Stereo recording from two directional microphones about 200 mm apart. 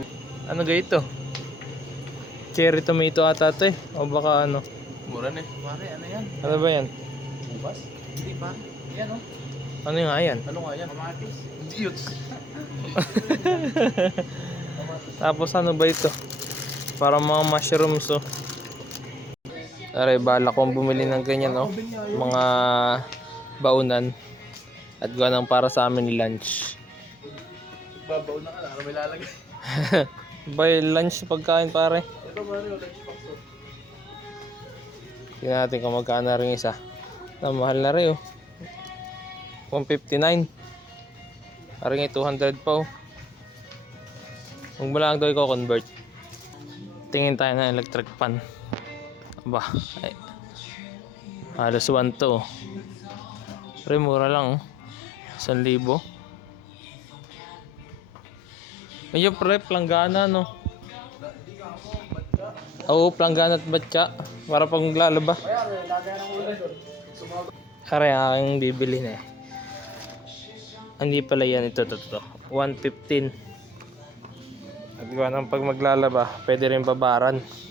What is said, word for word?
Ano ganito? Cherry tomato ata ito eh. O baka ano? Mura na eh. Pare, ano yan? Ano ba yan? Bukas? Hindi pa. Yan o. Ano nga yan? Ano nga yan? Kamatis. Idiots. Tapos ano ba ito? Parang mga mushrooms o. Aray, bala kong bumili ng ganyan no? Mga baunan. At gawa nang para sa amin lunch. Babaon na ka, ano may lalagay? Bay, lunch pagkain pare. Ito pare, lunch box. Tingnan natin kung magkano rin isa. Na, mahal na rin oh. one fifty-nine. Parang two hundred pa oh. Kung wala lang daw i-convert. Tingin tayo ng electric pan. Aba, ay. Halos one to oh. Pero mura lang oh. one thousand. Medyo pre, planggana no. Oo, planggana at batya. Para pag maglalaba. Kaya aking bibili na eh. Hindi pala yan ito, ito, ito. one fifteen. At gawa ng pag maglalaba, pwede rin babaran.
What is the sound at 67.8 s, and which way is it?
Speech, 5° left (ahead or behind).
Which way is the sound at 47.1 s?
15° left (ahead or behind).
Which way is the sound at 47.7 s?
45° left (ahead or behind).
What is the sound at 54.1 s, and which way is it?
Speech, 35° left (ahead or behind).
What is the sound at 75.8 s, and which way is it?
A man's voice, 15° right (ahead or behind).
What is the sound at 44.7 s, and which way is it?
Speech, 10° left (ahead or behind).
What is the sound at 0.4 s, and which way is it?
Speech, 5° right (ahead or behind).